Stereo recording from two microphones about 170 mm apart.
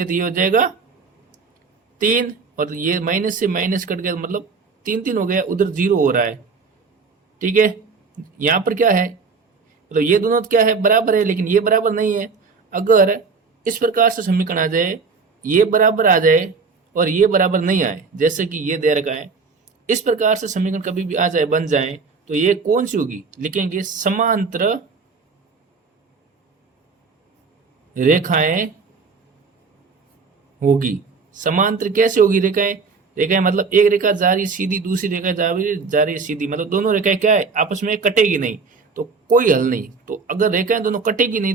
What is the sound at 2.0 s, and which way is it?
Speech, 50° right (ahead or behind).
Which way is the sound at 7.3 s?
50° right (ahead or behind).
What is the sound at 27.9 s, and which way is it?
Speech, 50° right (ahead or behind).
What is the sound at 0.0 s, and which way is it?
Speech, 55° right (ahead or behind).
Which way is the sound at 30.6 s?
50° right (ahead or behind).